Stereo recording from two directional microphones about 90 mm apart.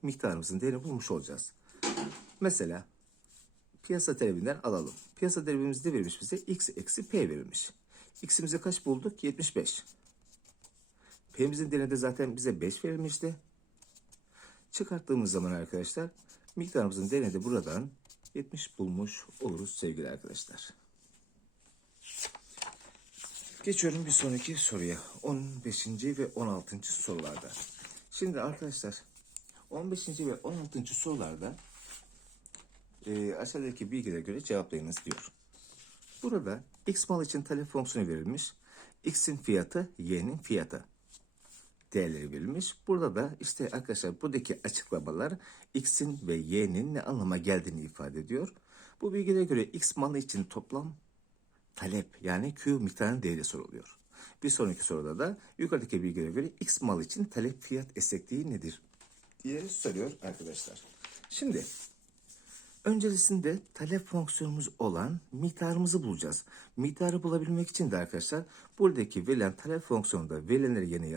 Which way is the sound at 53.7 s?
35° right (ahead or behind).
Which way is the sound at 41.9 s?
30° right (ahead or behind).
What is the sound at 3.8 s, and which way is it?
Speech, 45° right (ahead or behind).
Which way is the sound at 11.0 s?
30° right (ahead or behind).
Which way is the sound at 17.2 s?
20° right (ahead or behind).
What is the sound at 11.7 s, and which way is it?
Speech, 35° right (ahead or behind).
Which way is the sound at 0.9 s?
40° right (ahead or behind).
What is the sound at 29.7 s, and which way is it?
Speech, 55° right (ahead or behind).